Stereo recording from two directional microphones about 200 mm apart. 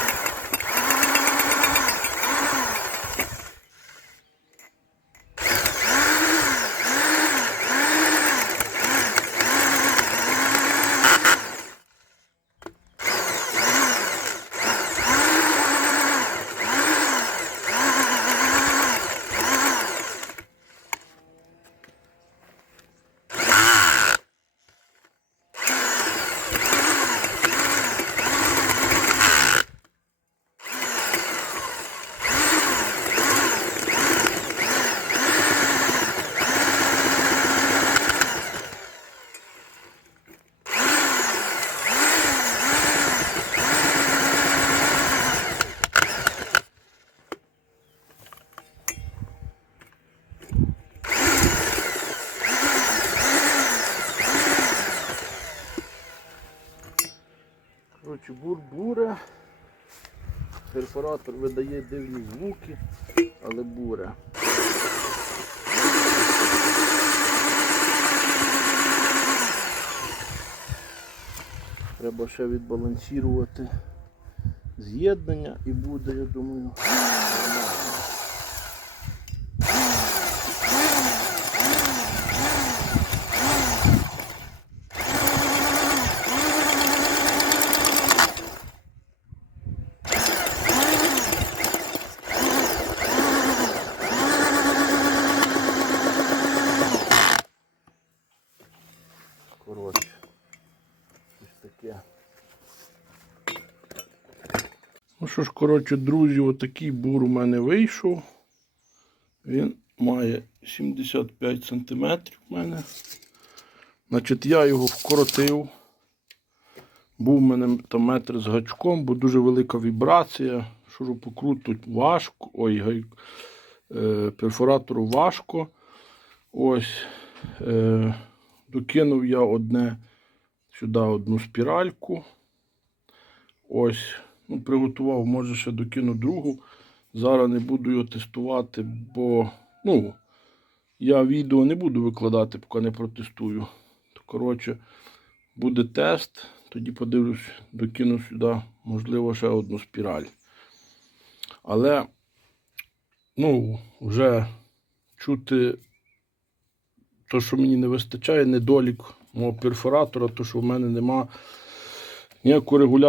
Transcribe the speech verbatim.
Коротше, бур-буре, перфоратор видає дивні звуки, але буре. Треба ще відбалансувати з'єднання і буде, я думаю, нормально. Коротше, ось таке. Ну що ж, коротше, друзі, отакий бур у мене вийшов. Він має сімдесят п'ять сантиметрів у мене. Значить, я його вкоротив. Був у мене там метр з гачком, бо дуже велика вібрація. Шурупокрут тут важко, ой, е, перфоратору важко. Ось. Е, Докинув я одне, сюди одну спіральку. Ось, ну, приготував, може ще докину другу. Зараз не буду його тестувати, бо, ну, я відео не буду викладати, поки не протестую. То, коротше, буде тест, тоді подивлюсь, докину сюди, можливо, ще одну спіраль. Але, ну, вже чути... То, що мені не вистачає, недолік мого перфоратора, то, що в мене нема ніякого регулятора.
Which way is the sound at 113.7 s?
Centre (ahead or behind).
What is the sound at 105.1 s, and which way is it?
Speech, 5° left (ahead or behind).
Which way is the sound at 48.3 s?
10° left (ahead or behind).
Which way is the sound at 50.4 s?
10° left (ahead or behind).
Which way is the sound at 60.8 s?
Centre (ahead or behind).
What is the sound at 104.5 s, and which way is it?
Vehicle, 25° left (ahead or behind).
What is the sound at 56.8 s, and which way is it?
Clink, 15° left (ahead or behind).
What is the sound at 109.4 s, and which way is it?
Speech, 10° left (ahead or behind).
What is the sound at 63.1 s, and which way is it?
Drill, 10° left (ahead or behind).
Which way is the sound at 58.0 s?
5° left (ahead or behind).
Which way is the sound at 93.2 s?
20° left (ahead or behind).